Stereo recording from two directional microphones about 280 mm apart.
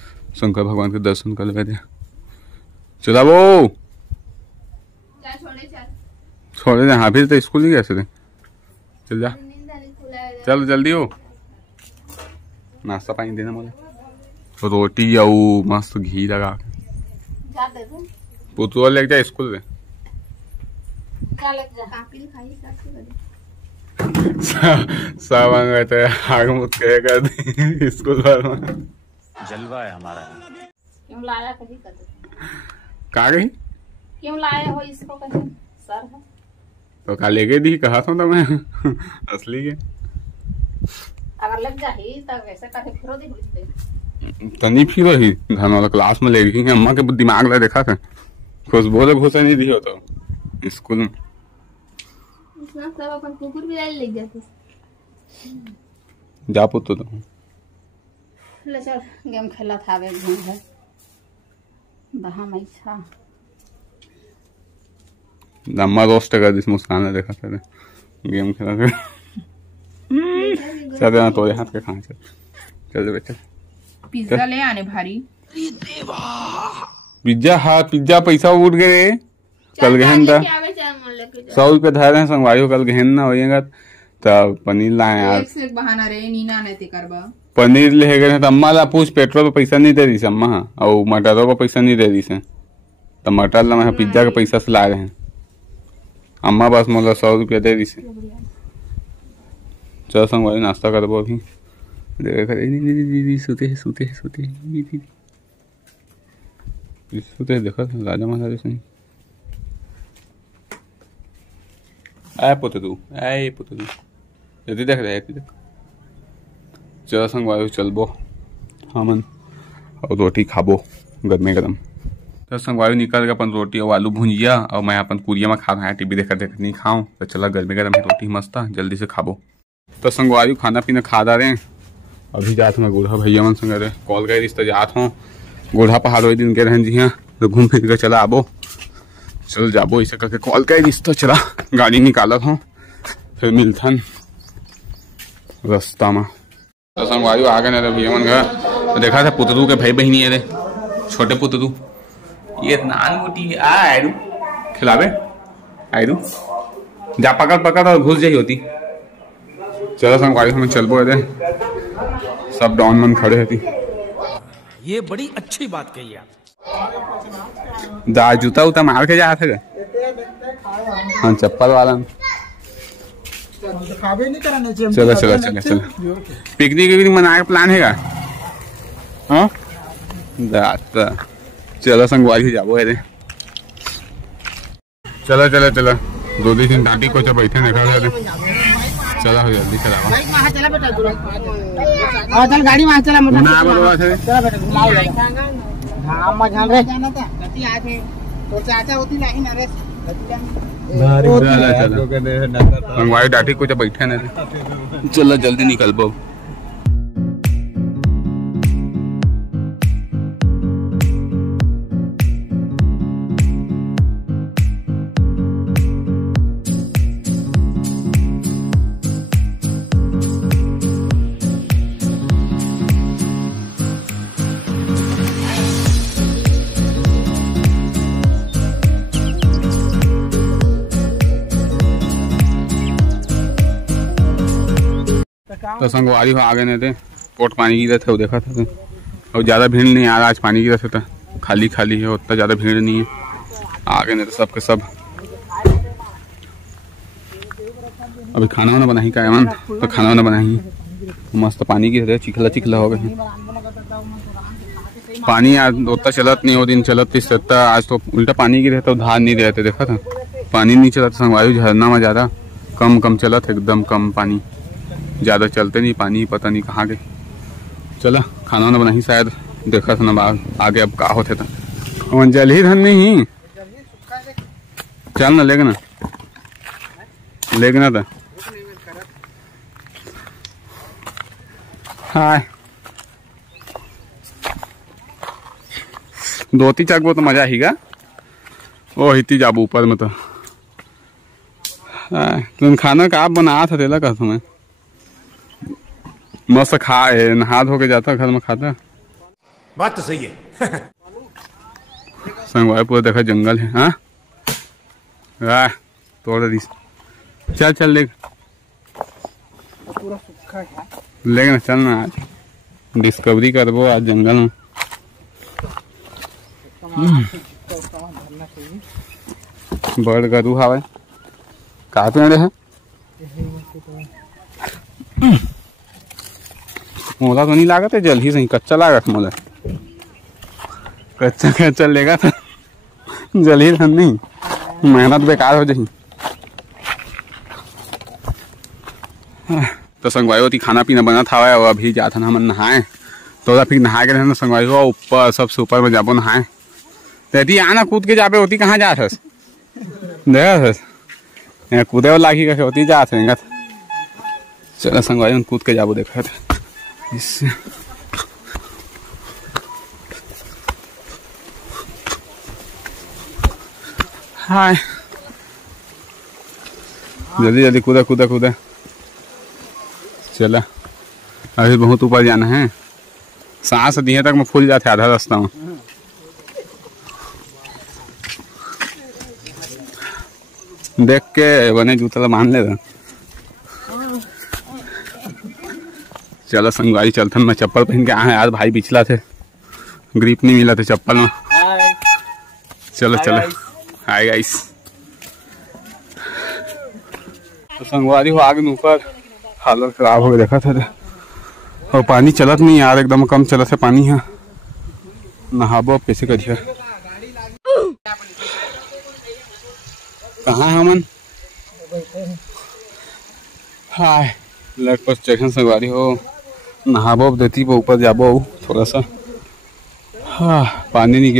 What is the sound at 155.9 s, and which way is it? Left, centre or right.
A man's voice, centre.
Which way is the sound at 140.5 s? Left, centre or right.
Centre.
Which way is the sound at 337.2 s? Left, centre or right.
Centre.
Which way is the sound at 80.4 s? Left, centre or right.
Left.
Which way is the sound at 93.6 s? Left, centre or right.
Centre.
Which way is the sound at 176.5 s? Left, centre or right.
Centre.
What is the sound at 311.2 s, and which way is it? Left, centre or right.
Speech, centre.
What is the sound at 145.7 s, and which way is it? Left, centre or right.
A man's voice, centre.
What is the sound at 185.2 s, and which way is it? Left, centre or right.
Speech, centre.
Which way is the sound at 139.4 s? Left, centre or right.
Centre.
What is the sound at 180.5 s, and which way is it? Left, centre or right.
Speech, centre.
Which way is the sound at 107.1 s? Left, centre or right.
Centre.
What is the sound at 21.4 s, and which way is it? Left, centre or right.
A woman's voice, centre.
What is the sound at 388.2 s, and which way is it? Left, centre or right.
Speech, centre.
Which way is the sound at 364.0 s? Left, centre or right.
Centre.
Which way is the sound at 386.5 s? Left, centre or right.
Centre.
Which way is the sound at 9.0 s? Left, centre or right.
Centre.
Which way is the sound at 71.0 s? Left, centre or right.
Centre.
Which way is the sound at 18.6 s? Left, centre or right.
Centre.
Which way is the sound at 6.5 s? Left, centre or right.
Centre.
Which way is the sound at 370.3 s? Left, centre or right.
Centre.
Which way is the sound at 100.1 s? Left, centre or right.
Centre.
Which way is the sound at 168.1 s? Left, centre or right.
Centre.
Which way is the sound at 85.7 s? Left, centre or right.
Right.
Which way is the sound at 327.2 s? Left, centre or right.
Centre.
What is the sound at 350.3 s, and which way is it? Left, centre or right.
Speech, centre.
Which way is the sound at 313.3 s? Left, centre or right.
Centre.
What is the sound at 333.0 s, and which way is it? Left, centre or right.
Speech, centre.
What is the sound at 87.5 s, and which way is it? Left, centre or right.
A woman's voice, centre.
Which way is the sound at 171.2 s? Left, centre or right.
Centre.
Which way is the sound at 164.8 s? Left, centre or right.
Centre.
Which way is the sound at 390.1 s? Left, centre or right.
Centre.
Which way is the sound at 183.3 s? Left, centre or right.
Centre.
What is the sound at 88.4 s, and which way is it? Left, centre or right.
A woman's voice, centre.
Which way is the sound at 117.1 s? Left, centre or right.
Centre.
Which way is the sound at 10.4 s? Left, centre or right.
Centre.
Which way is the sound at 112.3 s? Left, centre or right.
Centre.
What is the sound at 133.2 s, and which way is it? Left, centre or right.
Speech, centre.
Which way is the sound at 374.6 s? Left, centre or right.
Centre.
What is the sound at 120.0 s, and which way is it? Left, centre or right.
Speech, centre.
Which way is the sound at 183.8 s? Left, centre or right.
Centre.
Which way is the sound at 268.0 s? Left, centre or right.
Left.